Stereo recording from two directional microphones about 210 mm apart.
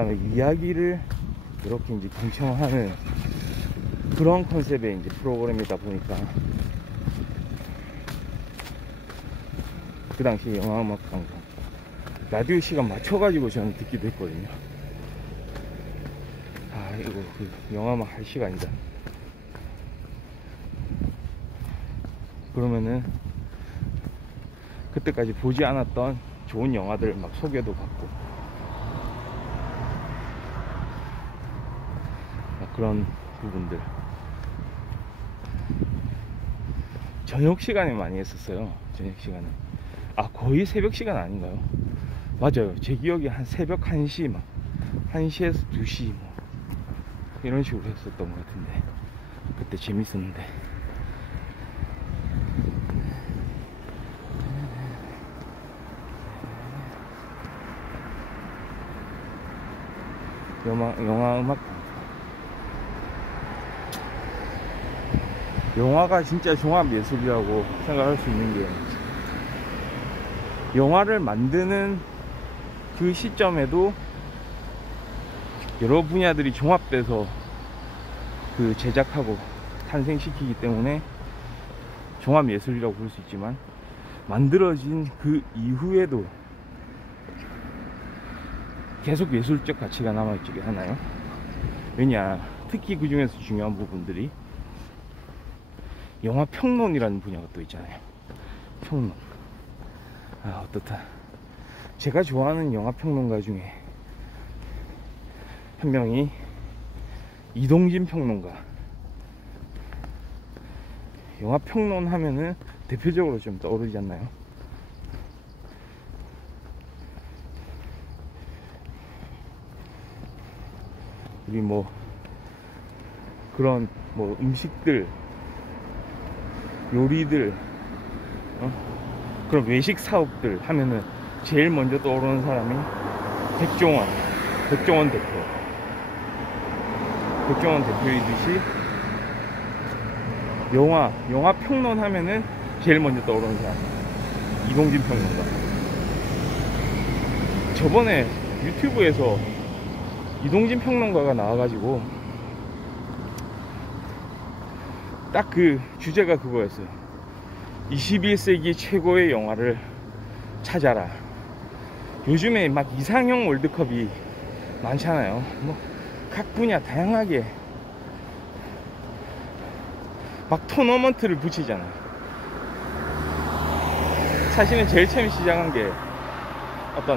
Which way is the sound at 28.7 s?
25° left (ahead or behind).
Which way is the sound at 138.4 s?
50° right (ahead or behind).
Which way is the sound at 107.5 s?
5° right (ahead or behind).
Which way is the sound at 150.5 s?
5° left (ahead or behind).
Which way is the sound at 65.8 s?
15° right (ahead or behind).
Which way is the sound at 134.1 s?
55° right (ahead or behind).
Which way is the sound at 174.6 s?
50° right (ahead or behind).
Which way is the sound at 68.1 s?
45° right (ahead or behind).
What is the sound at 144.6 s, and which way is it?
Vehicle, 55° right (ahead or behind).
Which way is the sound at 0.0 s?
15° right (ahead or behind).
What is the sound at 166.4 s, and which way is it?
Speech, centre (ahead or behind).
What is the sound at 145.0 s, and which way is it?
Speech, 55° right (ahead or behind).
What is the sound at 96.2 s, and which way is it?
Speech, 5° right (ahead or behind).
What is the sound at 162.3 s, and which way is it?
Speech, 5° left (ahead or behind).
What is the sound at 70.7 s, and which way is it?
Speech, 10° right (ahead or behind).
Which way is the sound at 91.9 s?
5° right (ahead or behind).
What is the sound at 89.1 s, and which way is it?
Speech, 5° right (ahead or behind).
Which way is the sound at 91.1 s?
50° right (ahead or behind).